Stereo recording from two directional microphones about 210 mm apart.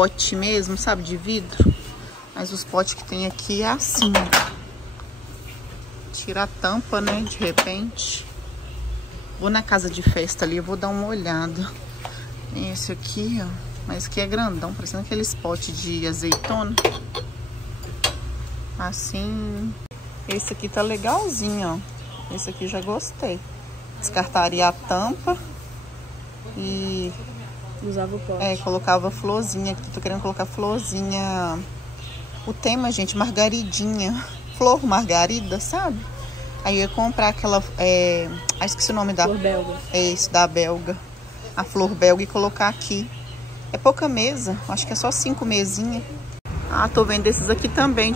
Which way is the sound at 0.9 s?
20° left (ahead or behind).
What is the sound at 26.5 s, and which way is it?
Speech, 10° left (ahead or behind).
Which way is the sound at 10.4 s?
20° left (ahead or behind).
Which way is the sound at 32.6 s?
15° left (ahead or behind).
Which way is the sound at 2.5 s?
20° left (ahead or behind).